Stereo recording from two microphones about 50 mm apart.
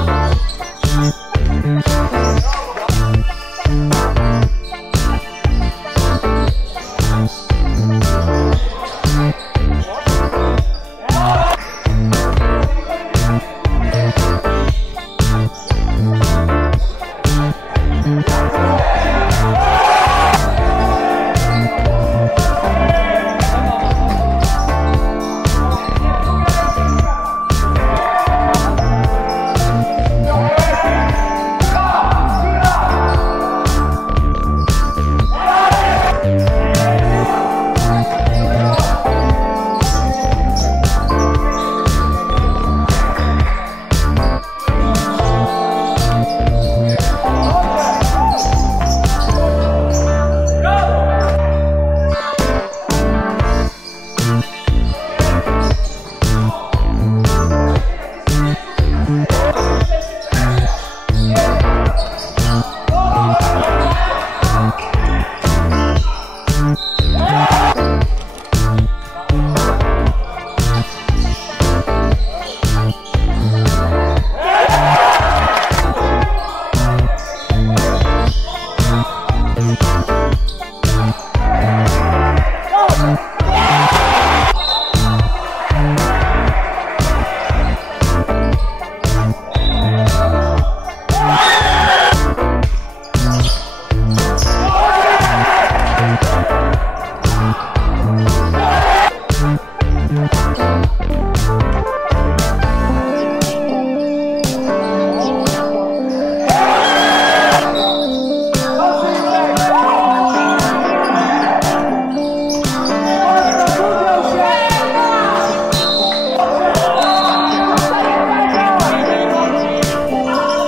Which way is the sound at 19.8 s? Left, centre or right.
Centre.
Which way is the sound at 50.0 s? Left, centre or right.
Centre.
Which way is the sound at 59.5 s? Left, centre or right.
Centre.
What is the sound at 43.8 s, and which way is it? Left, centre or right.
Music, centre.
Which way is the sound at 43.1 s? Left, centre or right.
Centre.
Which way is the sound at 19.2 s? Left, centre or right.
Centre.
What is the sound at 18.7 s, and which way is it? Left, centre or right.
Music, centre.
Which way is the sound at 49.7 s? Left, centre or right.
Centre.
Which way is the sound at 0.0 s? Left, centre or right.
Centre.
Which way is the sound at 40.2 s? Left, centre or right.
Centre.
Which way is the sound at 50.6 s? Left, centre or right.
Centre.